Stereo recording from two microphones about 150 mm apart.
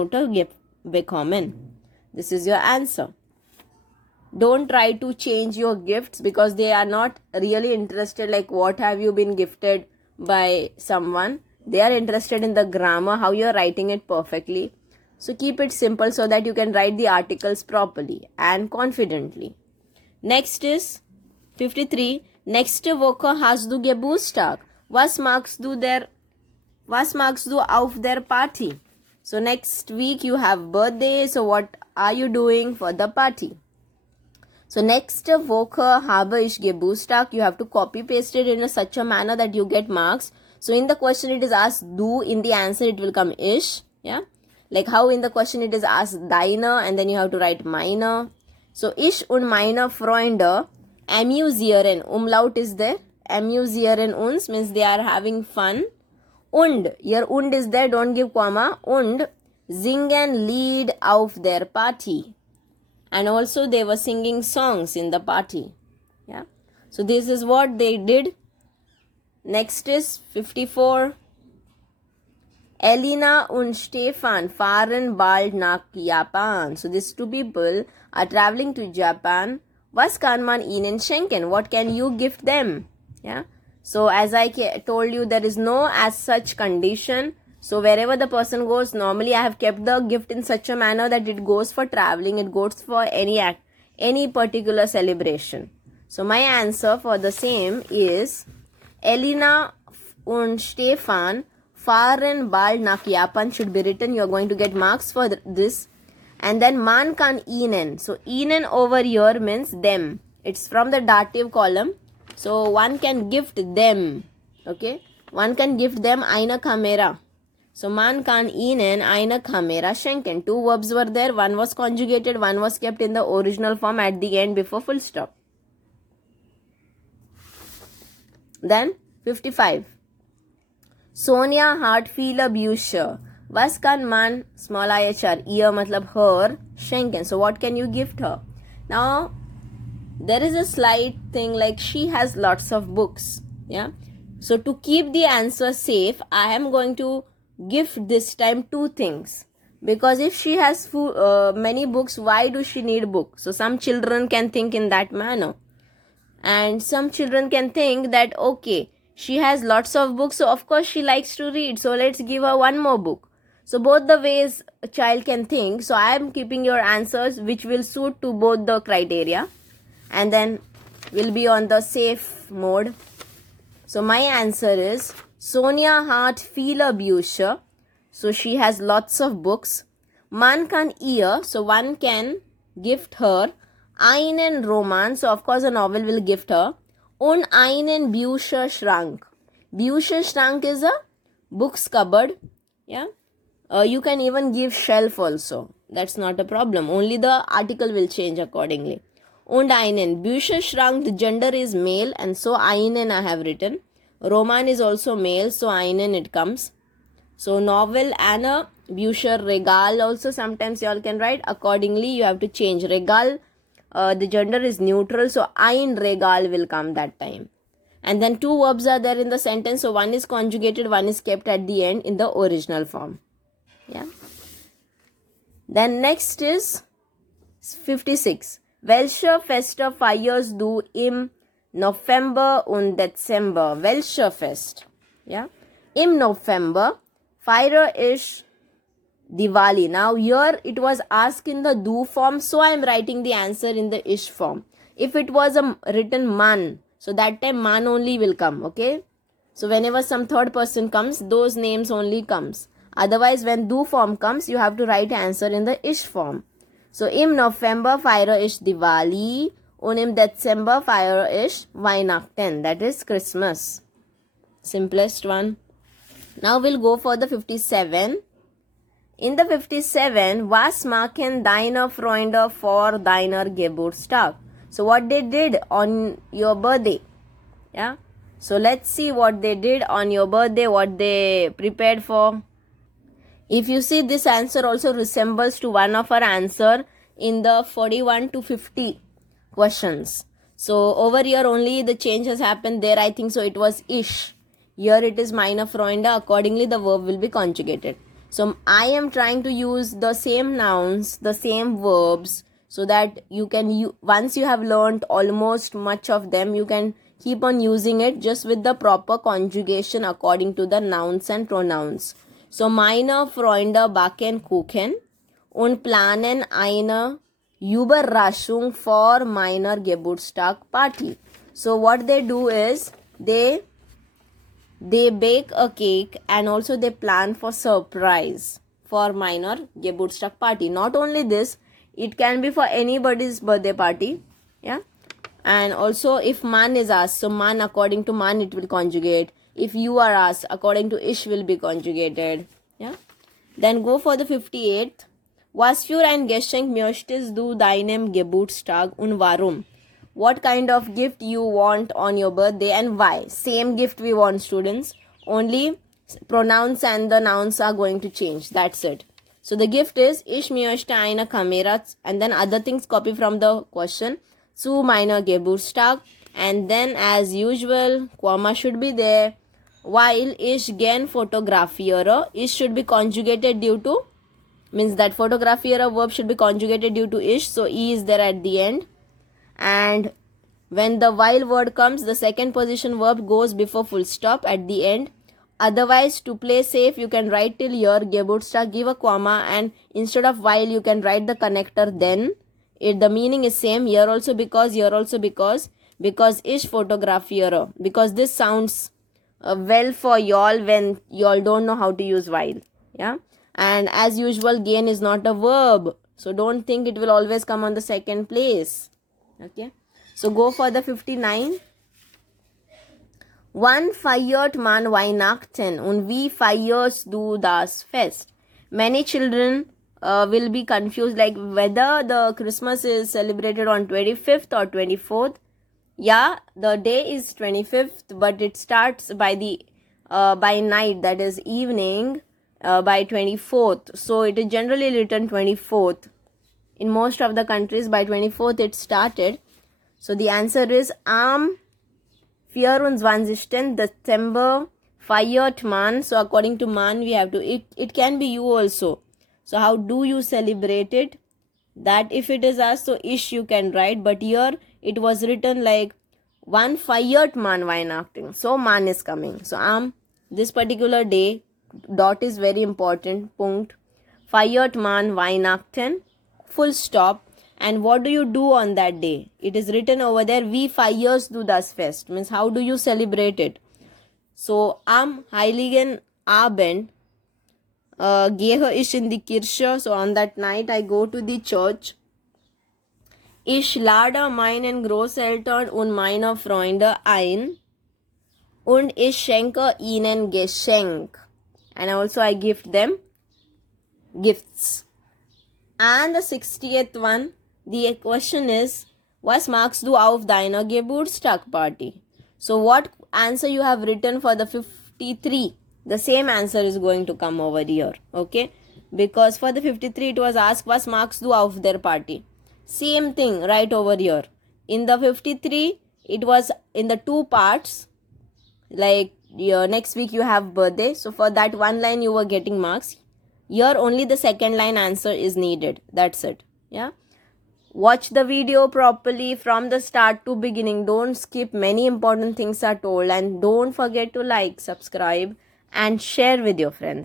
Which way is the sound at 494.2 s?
25° left (ahead or behind).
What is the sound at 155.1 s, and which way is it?
A woman's voice, 25° left (ahead or behind).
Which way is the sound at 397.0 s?
40° left (ahead or behind).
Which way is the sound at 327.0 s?
15° left (ahead or behind).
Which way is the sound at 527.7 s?
5° left (ahead or behind).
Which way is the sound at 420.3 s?
5° left (ahead or behind).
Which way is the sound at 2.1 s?
20° left (ahead or behind).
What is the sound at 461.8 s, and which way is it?
A woman's voice, 20° left (ahead or behind).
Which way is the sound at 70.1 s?
30° left (ahead or behind).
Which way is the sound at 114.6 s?
25° left (ahead or behind).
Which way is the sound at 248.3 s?
25° left (ahead or behind).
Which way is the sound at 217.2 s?
35° left (ahead or behind).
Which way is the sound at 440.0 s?
20° left (ahead or behind).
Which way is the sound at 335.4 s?
30° left (ahead or behind).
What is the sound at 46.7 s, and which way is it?
A woman's voice, 20° left (ahead or behind).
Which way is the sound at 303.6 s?
25° left (ahead or behind).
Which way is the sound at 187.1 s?
35° left (ahead or behind).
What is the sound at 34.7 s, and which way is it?
A woman's voice, 25° left (ahead or behind).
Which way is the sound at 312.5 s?
35° left (ahead or behind).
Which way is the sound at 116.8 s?
30° left (ahead or behind).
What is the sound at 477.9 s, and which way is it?
Speech, 45° left (ahead or behind).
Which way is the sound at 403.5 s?
30° left (ahead or behind).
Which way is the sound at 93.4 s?
15° left (ahead or behind).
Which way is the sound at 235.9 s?
20° left (ahead or behind).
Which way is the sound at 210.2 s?
15° left (ahead or behind).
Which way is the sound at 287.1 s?
30° left (ahead or behind).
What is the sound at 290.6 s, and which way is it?
A woman's voice, 40° left (ahead or behind).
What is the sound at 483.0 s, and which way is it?
Speech, 40° left (ahead or behind).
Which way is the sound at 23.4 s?
30° left (ahead or behind).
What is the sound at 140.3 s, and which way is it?
A woman's voice, 30° left (ahead or behind).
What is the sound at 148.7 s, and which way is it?
A woman's voice, 15° left (ahead or behind).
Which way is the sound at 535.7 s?
Centre (ahead or behind).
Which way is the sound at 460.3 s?
45° left (ahead or behind).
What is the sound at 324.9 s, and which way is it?
Speech, 25° left (ahead or behind).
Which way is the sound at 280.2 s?
10° right (ahead or behind).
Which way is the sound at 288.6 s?
20° left (ahead or behind).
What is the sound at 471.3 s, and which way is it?
A woman's voice, 15° left (ahead or behind).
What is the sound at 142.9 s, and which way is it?
A woman's voice, 30° left (ahead or behind).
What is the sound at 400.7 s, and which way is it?
A woman's voice, 20° left (ahead or behind).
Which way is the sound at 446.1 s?
30° left (ahead or behind).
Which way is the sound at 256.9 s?
20° left (ahead or behind).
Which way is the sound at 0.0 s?
50° left (ahead or behind).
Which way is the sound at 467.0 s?
35° left (ahead or behind).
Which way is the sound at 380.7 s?
30° left (ahead or behind).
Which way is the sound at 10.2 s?
30° left (ahead or behind).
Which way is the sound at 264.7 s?
30° left (ahead or behind).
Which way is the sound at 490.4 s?
25° left (ahead or behind).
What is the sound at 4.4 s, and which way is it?
A woman's voice, 30° left (ahead or behind).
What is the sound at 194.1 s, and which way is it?
Speech, 25° left (ahead or behind).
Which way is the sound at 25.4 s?
Centre (ahead or behind).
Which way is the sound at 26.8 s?
20° left (ahead or behind).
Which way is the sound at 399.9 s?
5° left (ahead or behind).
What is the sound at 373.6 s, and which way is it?
Speech, 35° left (ahead or behind).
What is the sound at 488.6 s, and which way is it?
Speech, 50° left (ahead or behind).